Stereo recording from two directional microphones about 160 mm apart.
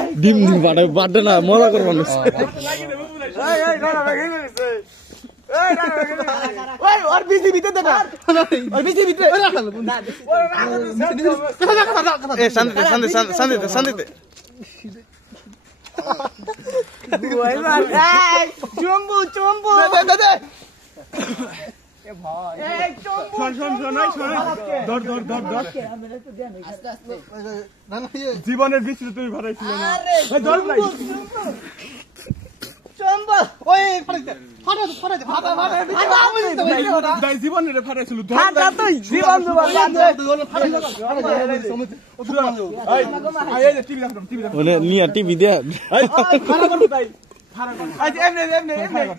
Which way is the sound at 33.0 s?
30° right (ahead or behind).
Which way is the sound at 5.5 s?
15° left (ahead or behind).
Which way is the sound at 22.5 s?
20° right (ahead or behind).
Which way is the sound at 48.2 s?
15° right (ahead or behind).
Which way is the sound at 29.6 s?
25° right (ahead or behind).